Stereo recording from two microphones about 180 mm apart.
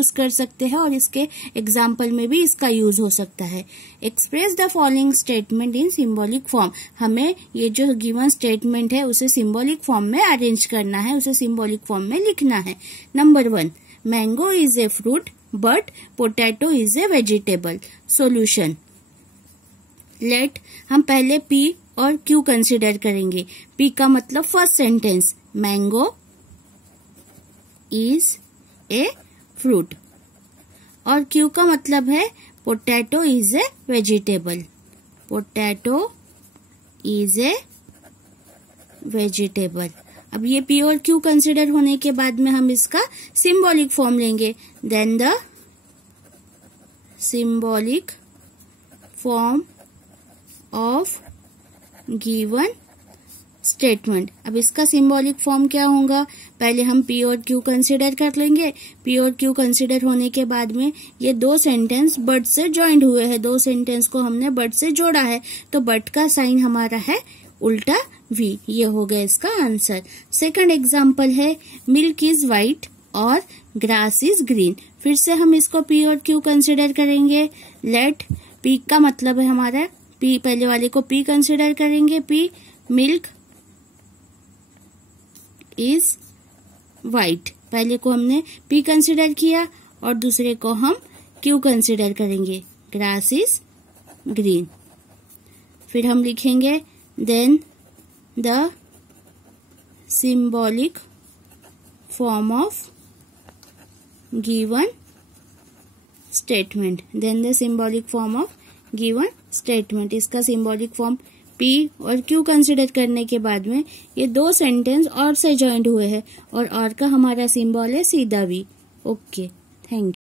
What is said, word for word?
Use कर सकते हैं और इसके एग्जाम्पल में भी इसका यूज हो सकता है। Express the following statement in symbolic form, हमें ये जो गिवन स्टेटमेंट है उसे सिंबॉलिक फॉर्म में अरेंज करना है, उसे सिंबॉलिक फॉर्म में लिखना है। Number one, mango is a fruit but potato is a vegetable. Solution, late, हम पहले पी और क्यू कंसिडर करेंगे। पी का मतलब first sentence, mango is a fruit, और क्यू का मतलब है potato is a vegetable. Potato is a vegetable. अब ये पी और क्यू कंसिडर होने के बाद में हम इसका सिंबॉलिक फॉर्म लेंगे। Then the symbolic form of given statement. अब इसका सिंबॉलिक फॉर्म क्या होगा, पहले हम पी और क्यू कंसिडर कर लेंगे। पी और क्यू कंसिडर होने के बाद में ये दो सेंटेंस बट से ज्वाइंट हुए हैं, दो सेंटेंस को हमने बट से जोड़ा है, तो बट का साइन हमारा है उल्टा वी। ये हो गया इसका आंसर। सेकंड एग्जाम्पल है, मिल्क इज व्हाइट और ग्रास इज ग्रीन। फिर से हम इसको पी और क्यू कंसिडर करेंगे। लेट, पी का मतलब है हमारा, पी पहले वाले को पी कंसिडर करेंगे। पी, मिल्क इज व्हाइट, पहले को हमने पी कंसिडर किया और दूसरे को हम क्यू कंसिडर करेंगे। Grass is green. फिर हम लिखेंगे then the symbolic form of given statement. Then the symbolic form of given statement, इसका सिंबॉलिक फॉर्म पी और क्यू कंसिडर करने के बाद में ये दो सेंटेंस और से ज्वाइंट हुए हैं और और का हमारा सिंबल है सीधा वी। Okay, thank you.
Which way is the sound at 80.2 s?
40° right (ahead or behind).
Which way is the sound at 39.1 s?
45° right (ahead or behind).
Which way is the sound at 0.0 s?
40° right (ahead or behind).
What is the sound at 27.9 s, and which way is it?
Speech, 45° right (ahead or behind).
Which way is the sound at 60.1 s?
40° right (ahead or behind).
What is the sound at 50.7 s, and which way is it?
A woman's voice, 45° right (ahead or behind).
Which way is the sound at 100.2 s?
40° right (ahead or behind).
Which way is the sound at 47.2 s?
40° right (ahead or behind).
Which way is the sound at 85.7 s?
40° right (ahead or behind).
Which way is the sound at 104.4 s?
40° right (ahead or behind).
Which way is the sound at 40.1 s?
45° right (ahead or behind).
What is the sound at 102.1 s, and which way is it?
A woman's voice, 35° right (ahead or behind).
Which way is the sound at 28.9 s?
45° right (ahead or behind).